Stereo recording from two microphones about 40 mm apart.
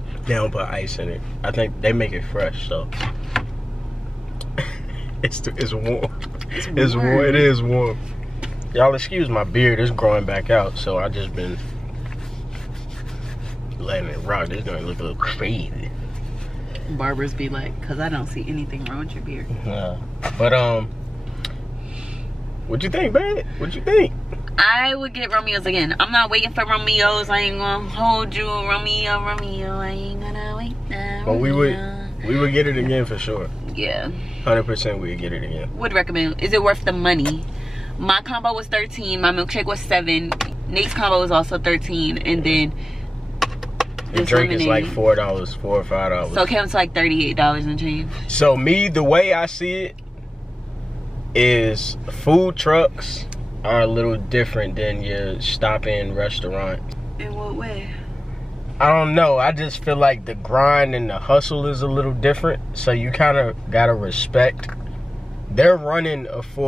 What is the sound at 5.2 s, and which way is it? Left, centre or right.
Speech, left.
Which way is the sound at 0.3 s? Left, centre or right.
Centre.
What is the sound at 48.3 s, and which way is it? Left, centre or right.
A man's voice, left.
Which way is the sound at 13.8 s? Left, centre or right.
Centre.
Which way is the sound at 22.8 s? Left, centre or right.
Centre.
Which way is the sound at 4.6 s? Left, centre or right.
Left.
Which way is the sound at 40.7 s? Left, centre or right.
Centre.